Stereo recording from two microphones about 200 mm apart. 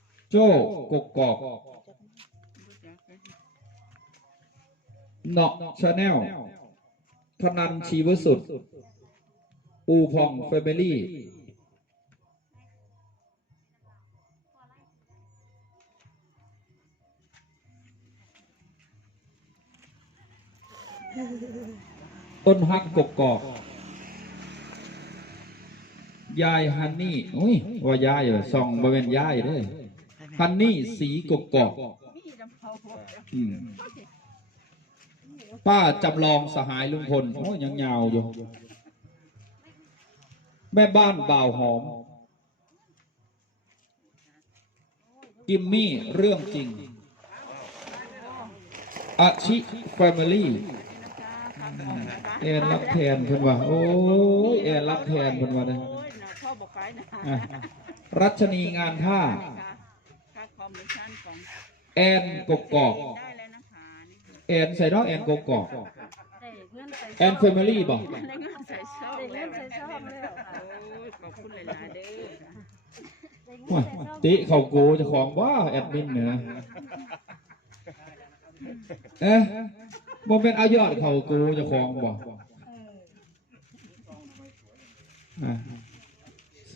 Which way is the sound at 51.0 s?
45° right (ahead or behind).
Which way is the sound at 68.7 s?
60° left (ahead or behind).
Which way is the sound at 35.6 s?
60° left (ahead or behind).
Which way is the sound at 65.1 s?
60° left (ahead or behind).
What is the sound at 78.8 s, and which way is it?
Speech, 55° left (ahead or behind).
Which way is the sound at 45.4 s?
60° left (ahead or behind).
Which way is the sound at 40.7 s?
55° left (ahead or behind).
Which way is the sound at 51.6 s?
60° left (ahead or behind).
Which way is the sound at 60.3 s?
60° left (ahead or behind).